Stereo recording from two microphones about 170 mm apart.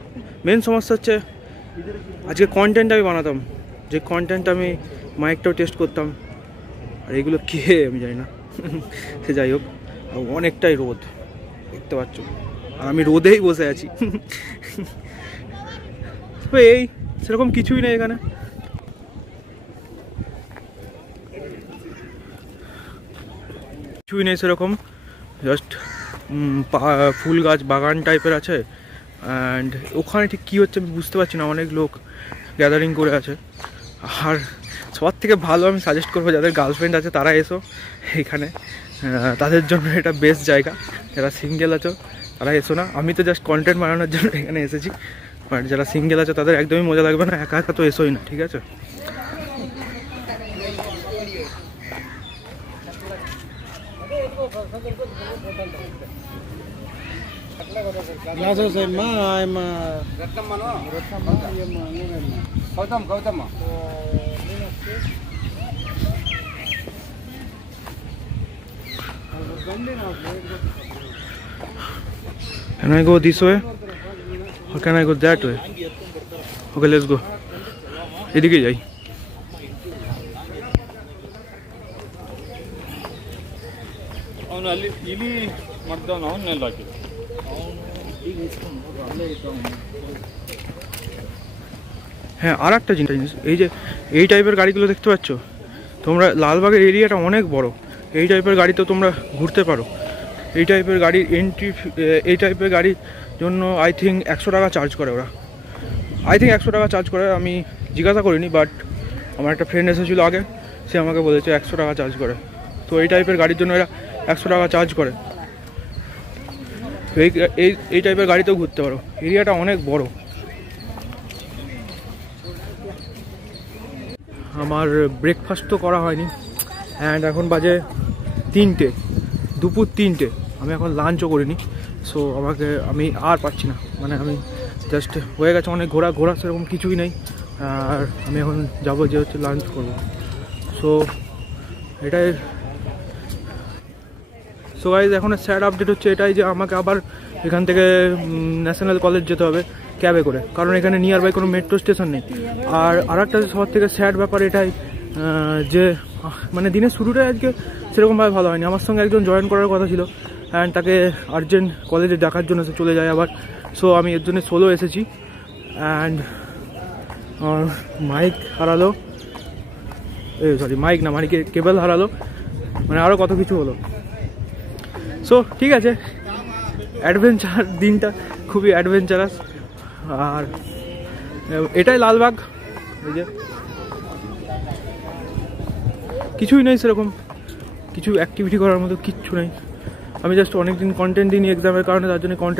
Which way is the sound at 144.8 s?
Centre (ahead or behind).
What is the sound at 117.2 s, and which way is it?
Speech, 5° right (ahead or behind).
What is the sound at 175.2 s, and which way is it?
Speech, centre (ahead or behind).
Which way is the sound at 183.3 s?
25° right (ahead or behind).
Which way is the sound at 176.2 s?
45° right (ahead or behind).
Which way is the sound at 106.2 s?
Centre (ahead or behind).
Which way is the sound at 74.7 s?
5° right (ahead or behind).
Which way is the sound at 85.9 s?
30° right (ahead or behind).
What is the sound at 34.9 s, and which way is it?
Speech, centre (ahead or behind).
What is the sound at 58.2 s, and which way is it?
Speech, 65° right (ahead or behind).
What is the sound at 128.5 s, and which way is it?
Speech, 10° right (ahead or behind).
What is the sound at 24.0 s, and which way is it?
Speech, centre (ahead or behind).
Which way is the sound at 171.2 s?
10° right (ahead or behind).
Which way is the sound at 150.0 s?
10° right (ahead or behind).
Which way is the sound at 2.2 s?
Centre (ahead or behind).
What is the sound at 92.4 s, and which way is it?
Speech, 5° right (ahead or behind).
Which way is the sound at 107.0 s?
5° right (ahead or behind).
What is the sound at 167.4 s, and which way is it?
Speech, 20° right (ahead or behind).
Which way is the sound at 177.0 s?
10° right (ahead or behind).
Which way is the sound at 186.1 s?
5° right (ahead or behind).